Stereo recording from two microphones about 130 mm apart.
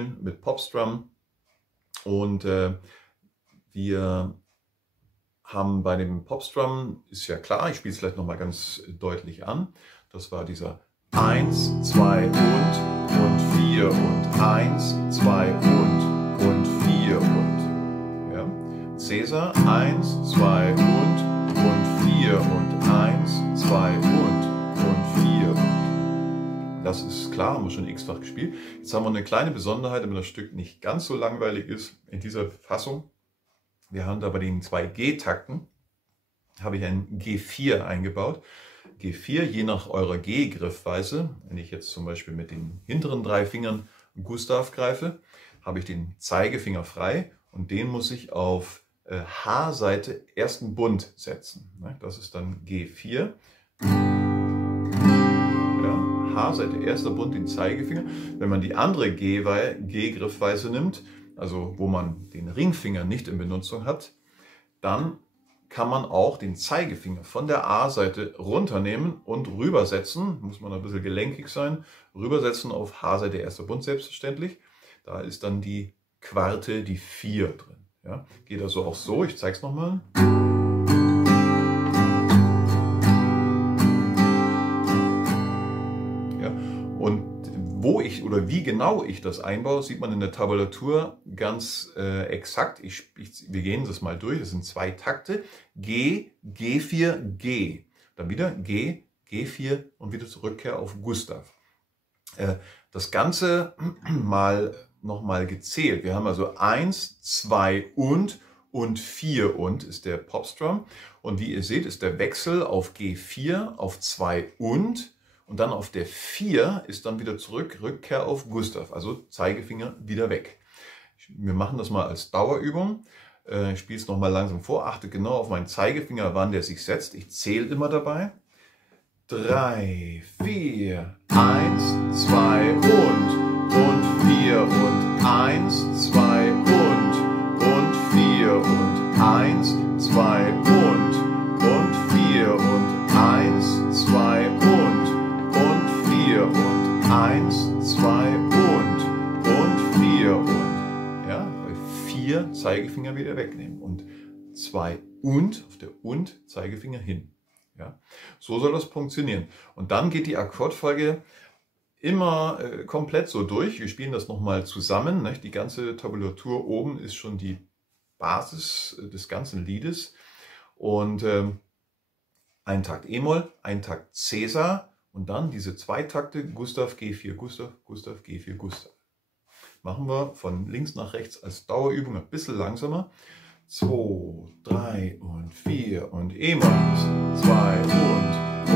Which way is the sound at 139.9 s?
5° right (ahead or behind).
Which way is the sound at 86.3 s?
Centre (ahead or behind).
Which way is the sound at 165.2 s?
5° right (ahead or behind).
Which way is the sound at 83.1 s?
20° left (ahead or behind).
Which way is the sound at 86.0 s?
15° left (ahead or behind).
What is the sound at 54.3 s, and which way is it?
Music, 15° left (ahead or behind).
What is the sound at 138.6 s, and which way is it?
Music, 15° left (ahead or behind).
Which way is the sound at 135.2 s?
5° right (ahead or behind).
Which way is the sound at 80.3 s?
15° left (ahead or behind).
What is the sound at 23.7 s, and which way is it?
Music, 5° right (ahead or behind).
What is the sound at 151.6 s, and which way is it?
Music, centre (ahead or behind).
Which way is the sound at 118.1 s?
5° right (ahead or behind).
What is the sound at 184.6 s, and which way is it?
Speech, 5° right (ahead or behind).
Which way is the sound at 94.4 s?
Centre (ahead or behind).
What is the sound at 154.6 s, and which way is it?
Speech, 5° right (ahead or behind).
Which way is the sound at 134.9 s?
20° left (ahead or behind).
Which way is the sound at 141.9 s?
5° right (ahead or behind).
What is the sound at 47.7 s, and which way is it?
Speech, 5° right (ahead or behind).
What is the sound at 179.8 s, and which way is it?
Speech, 5° right (ahead or behind).